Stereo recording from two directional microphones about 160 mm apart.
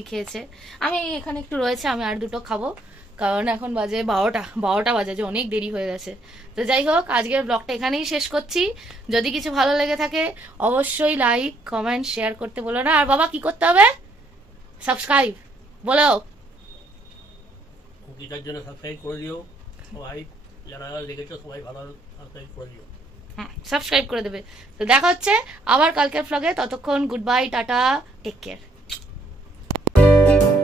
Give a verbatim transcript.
খেয়েছে, আমি এখানে একটু রয়েছে, আমি আর দুটো খাবো, কারণ এখন বাজে বারোটা বারোটা বাজে, যে অনেক দেরি হয়ে গেছে। তো যাই হোক, আজকের ব্লগটা এখানেই শেষ করছি। যদি কিছু ভালো লেগে থাকে অবশ্যই লাইক কমেন্ট শেয়ার করতে বলো না। আর বাবা কি করতে হবে? সাবস্ক্রাইব বলো, কুকিটার জন্য সাবস্ক্রাইব করে দিও সবাই, যারা লেগেছে সবাই ভালো সাবস্ক্রাইব করে দিও, হ্যাঁ সাবস্ক্রাইব করে দেবে। তো দেখা হচ্ছে আবার কালকের ব্লগে, ততক্ষণ good bye, tata, take care.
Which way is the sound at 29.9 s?
5° left (ahead or behind).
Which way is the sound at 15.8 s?
5° right (ahead or behind).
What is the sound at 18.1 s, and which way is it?
A man's voice, 25° left (ahead or behind).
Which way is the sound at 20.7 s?
20° left (ahead or behind).